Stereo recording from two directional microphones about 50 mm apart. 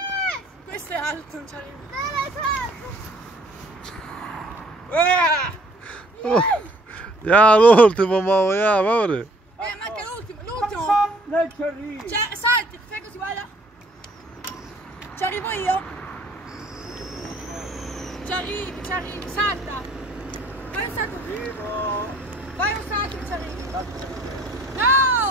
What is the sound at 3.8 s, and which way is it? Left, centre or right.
Vehicle, centre.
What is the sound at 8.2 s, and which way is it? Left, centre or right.
Speech, left.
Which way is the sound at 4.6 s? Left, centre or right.
Left.